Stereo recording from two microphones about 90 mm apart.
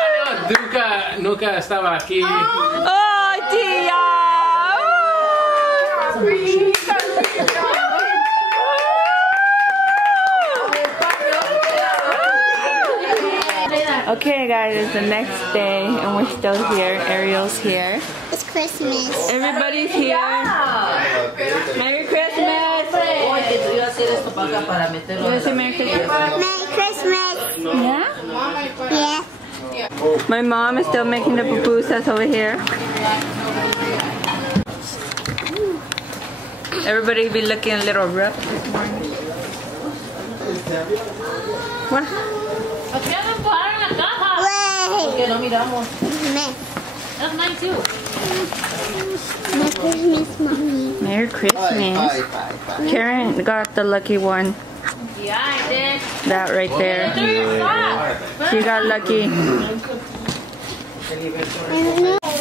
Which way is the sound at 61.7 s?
50° left (ahead or behind).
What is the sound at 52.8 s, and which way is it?
Speech, 10° left (ahead or behind).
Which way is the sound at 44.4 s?
10° right (ahead or behind).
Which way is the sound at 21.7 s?
55° right (ahead or behind).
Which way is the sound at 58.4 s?
15° left (ahead or behind).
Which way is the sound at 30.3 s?
5° left (ahead or behind).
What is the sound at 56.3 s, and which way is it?
Speech, 15° left (ahead or behind).